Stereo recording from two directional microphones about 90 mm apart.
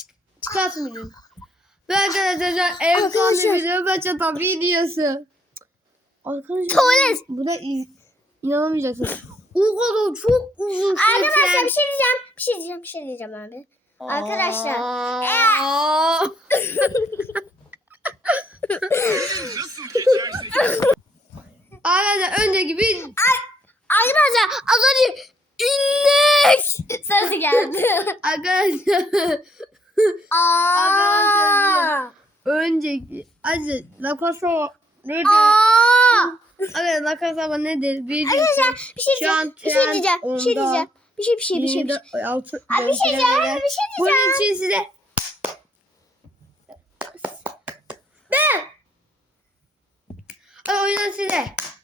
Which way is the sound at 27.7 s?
25° left (ahead or behind).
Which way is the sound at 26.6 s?
30° left (ahead or behind).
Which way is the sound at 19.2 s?
40° right (ahead or behind).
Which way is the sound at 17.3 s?
20° right (ahead or behind).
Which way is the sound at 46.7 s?
15° right (ahead or behind).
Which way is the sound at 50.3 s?
5° right (ahead or behind).